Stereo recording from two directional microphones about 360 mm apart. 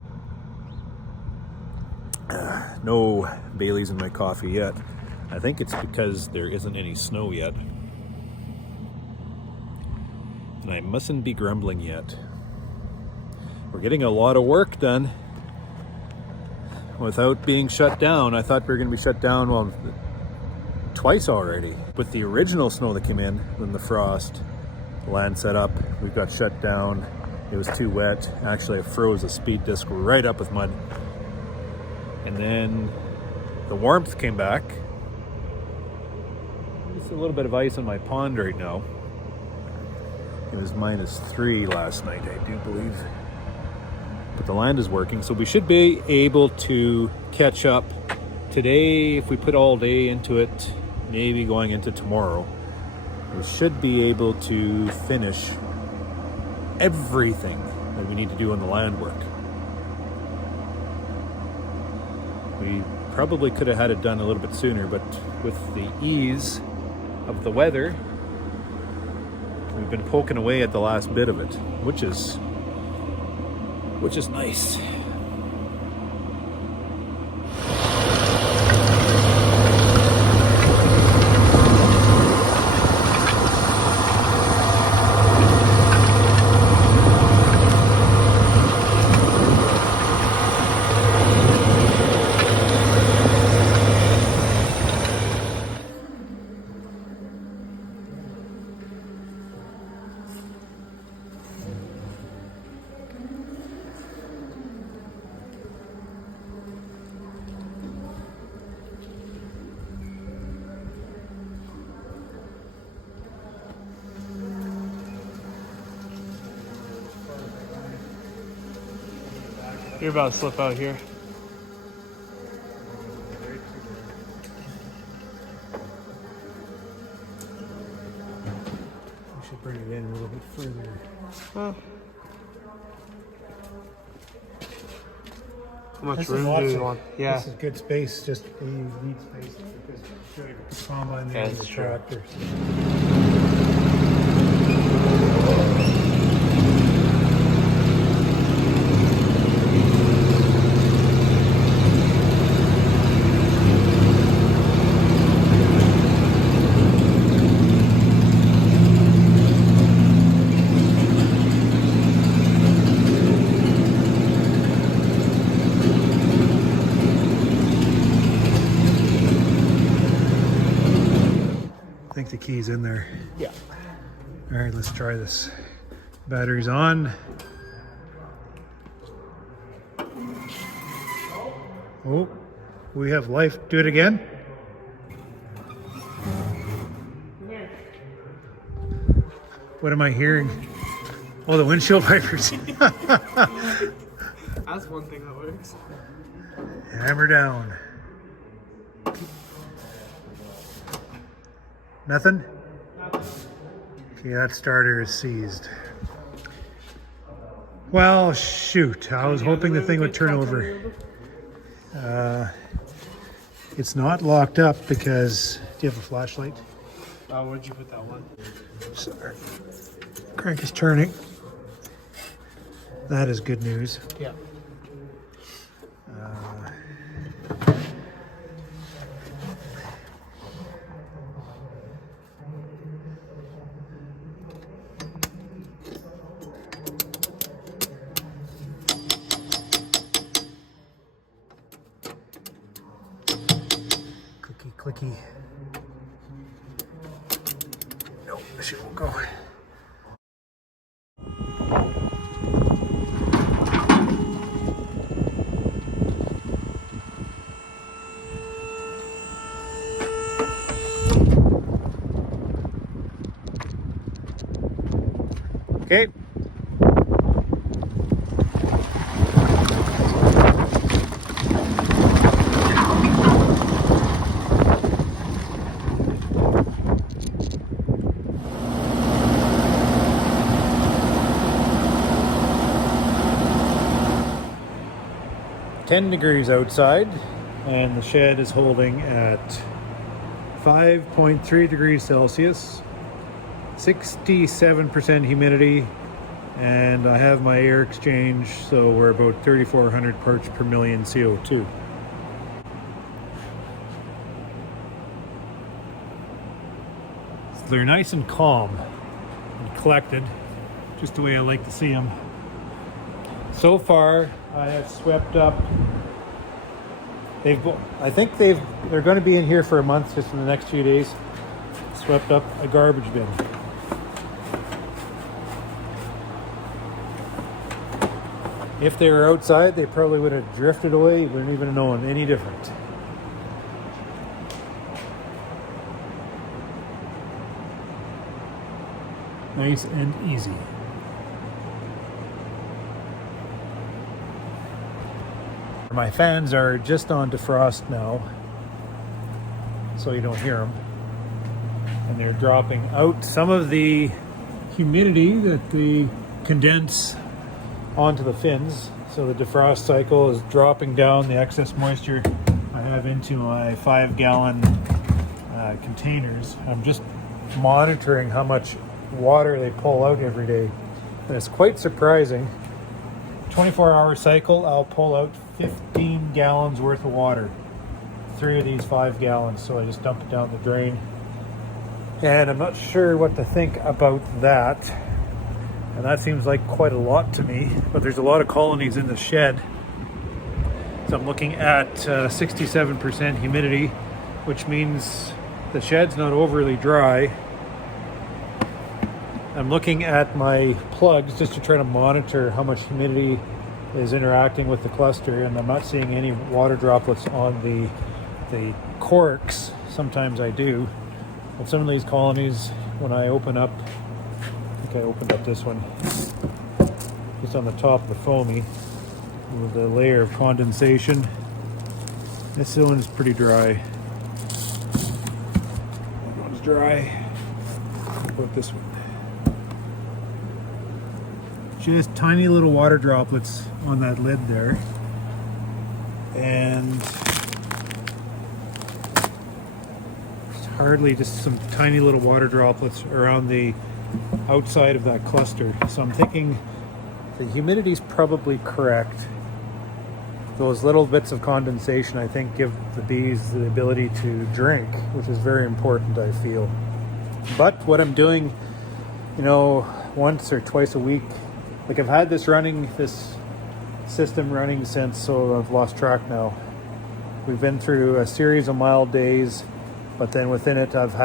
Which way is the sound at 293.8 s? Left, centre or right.
Left.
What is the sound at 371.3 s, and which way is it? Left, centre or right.
Speech, centre.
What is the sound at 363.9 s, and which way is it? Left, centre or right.
Speech, centre.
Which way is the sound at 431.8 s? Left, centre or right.
Left.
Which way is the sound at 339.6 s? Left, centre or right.
Centre.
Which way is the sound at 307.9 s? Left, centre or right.
Left.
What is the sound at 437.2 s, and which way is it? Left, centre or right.
Crushing, centre.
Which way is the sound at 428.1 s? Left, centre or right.
Centre.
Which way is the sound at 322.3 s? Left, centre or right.
Centre.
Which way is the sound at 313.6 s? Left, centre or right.
Centre.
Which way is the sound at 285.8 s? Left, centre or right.
Centre.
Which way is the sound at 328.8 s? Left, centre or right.
Centre.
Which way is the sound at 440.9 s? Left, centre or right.
Left.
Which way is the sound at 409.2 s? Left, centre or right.
Centre.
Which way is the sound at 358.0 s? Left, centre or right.
Centre.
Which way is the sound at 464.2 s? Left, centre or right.
Centre.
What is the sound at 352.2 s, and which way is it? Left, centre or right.
Speech, centre.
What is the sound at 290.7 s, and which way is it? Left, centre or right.
Speech, left.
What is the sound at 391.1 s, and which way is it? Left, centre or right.
Speech, centre.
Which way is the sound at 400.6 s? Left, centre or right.
Centre.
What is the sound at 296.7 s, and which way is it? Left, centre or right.
Speech, left.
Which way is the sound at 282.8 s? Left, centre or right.
Centre.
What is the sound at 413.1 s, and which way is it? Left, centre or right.
Speech, centre.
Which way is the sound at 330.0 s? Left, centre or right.
Centre.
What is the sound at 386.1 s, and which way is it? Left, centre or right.
Speech, centre.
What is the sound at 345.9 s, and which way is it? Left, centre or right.
Speech, centre.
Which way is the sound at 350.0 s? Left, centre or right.
Centre.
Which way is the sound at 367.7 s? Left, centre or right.
Centre.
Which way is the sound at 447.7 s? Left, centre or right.
Centre.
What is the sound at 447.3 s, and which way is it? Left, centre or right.
Speech, centre.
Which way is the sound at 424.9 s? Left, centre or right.
Centre.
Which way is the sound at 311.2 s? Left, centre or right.
Left.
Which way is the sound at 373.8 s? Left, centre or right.
Centre.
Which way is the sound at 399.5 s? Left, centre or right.
Centre.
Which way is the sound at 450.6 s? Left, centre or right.
Centre.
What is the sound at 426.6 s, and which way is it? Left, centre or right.
Speech, left.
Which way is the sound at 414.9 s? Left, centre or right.
Centre.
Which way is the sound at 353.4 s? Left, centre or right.
Centre.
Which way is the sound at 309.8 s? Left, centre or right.
Left.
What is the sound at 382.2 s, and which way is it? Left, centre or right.
Speech, centre.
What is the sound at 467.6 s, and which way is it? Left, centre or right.
Speech, centre.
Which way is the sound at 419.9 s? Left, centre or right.
Centre.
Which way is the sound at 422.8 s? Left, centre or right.
Left.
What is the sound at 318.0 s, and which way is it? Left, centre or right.
Speech, centre.